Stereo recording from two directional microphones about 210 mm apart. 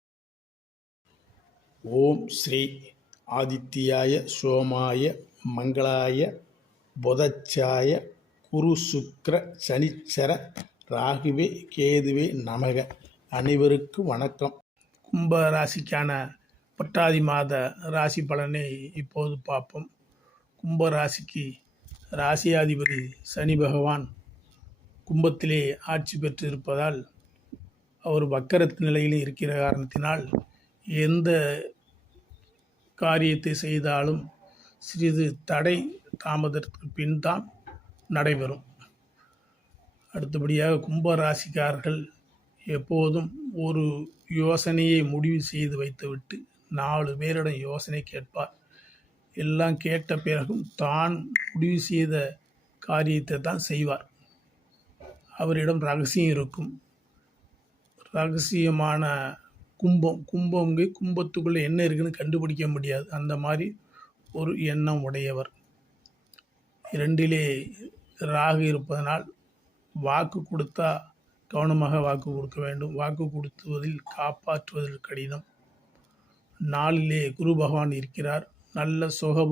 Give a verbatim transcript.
ஓம் ஸ்ரீ ஆதித்யாய சோமாய மங்களாய புதச்சாய குரு சுக்கிர சனிச்சர ராகுவே கேதுவே நமக. அனைவருக்கும் வணக்கம். கும்ப ராசிக்கான பட்டாதி மாத ராசி பலனை இப்போது பார்ப்போம். கும்ப ராசிக்கு ராசியாதிபதி சனி பகவான் கும்பத்திலே ஆட்சி பெற்று இருப்பதால் அவர் வக்கரத்து நிலையில் இருக்கிற காரணத்தினால் எந்த காரியத்தை செய்தாலும் சிறிது தடை தாமதத்திற்கு பின் தான் நடைபெறும். அடுத்தபடியாக கும்ப ராசிக்காரர்கள் எப்போதும் ஒரு யோசனையை முடிவு செய்து வைத்துவிட்டு நாலு பேரிடம் யோசனை கேட்பார். எல்லாம் கேட்ட பிறகும் தான் முடிவு செய்த காரியத்தை தான் செய்வார். அவரிடம் ரகசியம் இருக்கும். ரகசியமான கும்பம் கும்பங்க கும்பத்துக்குள்ளே என்ன இருக்குன்னு கண்டுபிடிக்க முடியாது. அந்த மாதிரி ஒரு எண்ணம் உடையவர். இரண்டிலே ராகு இருப்பதனால் வாக்கு கொடுத்தா கவனமாக வாக்கு கொடுக்க வேண்டும். வாக்கு கொடுத்துவதில் காப்பாற்றுவதில் கடினம். நாளிலே குரு பகவான் இருக்கிறார். நல்ல சுக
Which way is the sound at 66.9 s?
5° right (ahead or behind).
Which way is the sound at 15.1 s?
15° right (ahead or behind).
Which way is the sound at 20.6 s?
5° right (ahead or behind).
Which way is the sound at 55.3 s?
5° right (ahead or behind).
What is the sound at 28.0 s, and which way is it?
Speech, centre (ahead or behind).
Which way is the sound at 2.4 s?
15° left (ahead or behind).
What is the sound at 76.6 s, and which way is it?
A man's voice, 5° right (ahead or behind).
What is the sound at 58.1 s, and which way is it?
Speech, 5° right (ahead or behind).